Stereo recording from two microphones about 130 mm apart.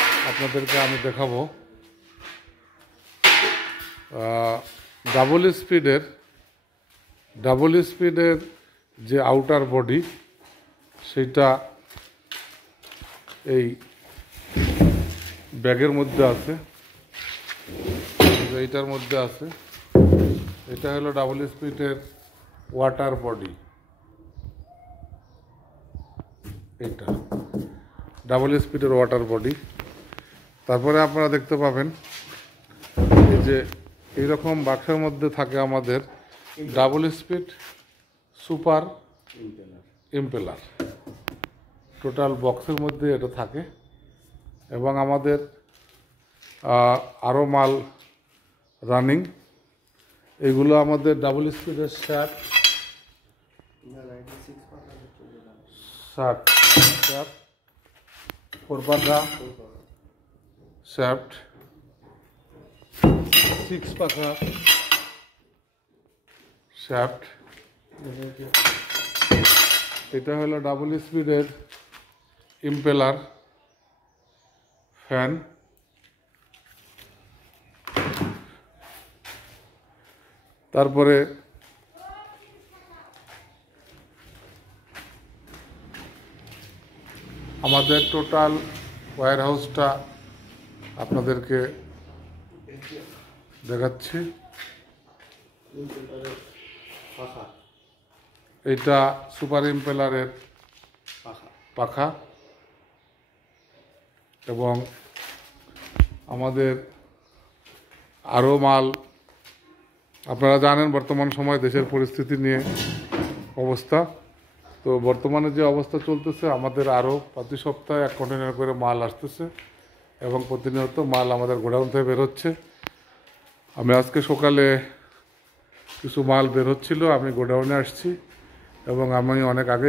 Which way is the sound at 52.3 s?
45° left (ahead or behind).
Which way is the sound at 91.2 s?
25° left (ahead or behind).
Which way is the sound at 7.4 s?
30° left (ahead or behind).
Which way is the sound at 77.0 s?
60° left (ahead or behind).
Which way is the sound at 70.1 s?
20° left (ahead or behind).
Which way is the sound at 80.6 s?
15° left (ahead or behind).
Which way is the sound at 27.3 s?
25° left (ahead or behind).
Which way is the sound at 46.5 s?
10° left (ahead or behind).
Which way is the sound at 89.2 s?
20° left (ahead or behind).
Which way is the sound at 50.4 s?
15° left (ahead or behind).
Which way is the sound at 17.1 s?
40° left (ahead or behind).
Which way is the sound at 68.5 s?
25° left (ahead or behind).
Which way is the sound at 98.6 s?
5° left (ahead or behind).